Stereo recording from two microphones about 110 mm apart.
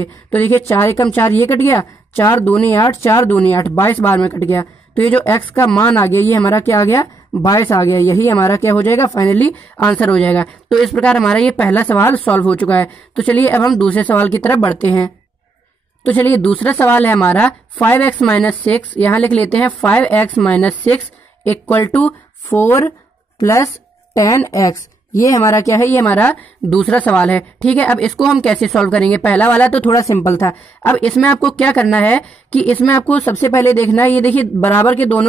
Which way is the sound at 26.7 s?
5° left (ahead or behind).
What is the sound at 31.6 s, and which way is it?
A woman's voice, 15° left (ahead or behind).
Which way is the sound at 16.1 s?
15° left (ahead or behind).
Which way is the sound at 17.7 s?
20° left (ahead or behind).